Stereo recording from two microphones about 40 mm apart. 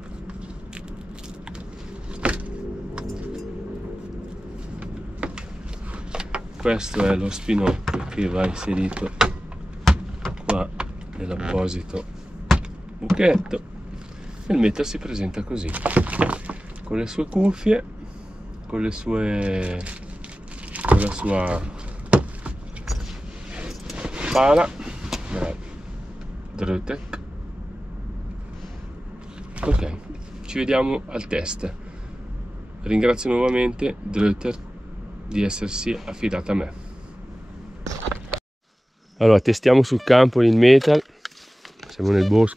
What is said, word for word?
Questo è lo spinocchio che va inserito qua nell'apposito buchetto e il Metal si presenta così, con le sue cuffie, con le sue con la sua pala Drotec. Ok, ci vediamo al test. Ringrazio nuovamente Drotec di essersi affidata a me. Allora, testiamo sul campo il Metal, siamo nel bosco,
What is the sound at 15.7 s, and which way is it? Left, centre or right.
Speech, right.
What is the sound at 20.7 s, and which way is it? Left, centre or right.
Typing, right.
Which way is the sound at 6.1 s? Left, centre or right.
Right.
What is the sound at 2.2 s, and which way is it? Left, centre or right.
Vehicle, right.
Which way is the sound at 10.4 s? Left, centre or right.
Right.